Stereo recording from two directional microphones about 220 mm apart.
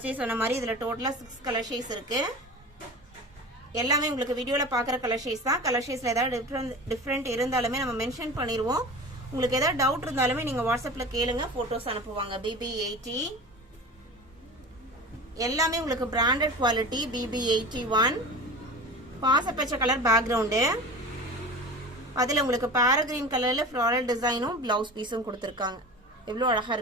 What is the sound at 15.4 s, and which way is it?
A woman's voice, 15° right (ahead or behind).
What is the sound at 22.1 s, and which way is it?
A woman's voice, 15° right (ahead or behind).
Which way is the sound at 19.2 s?
20° right (ahead or behind).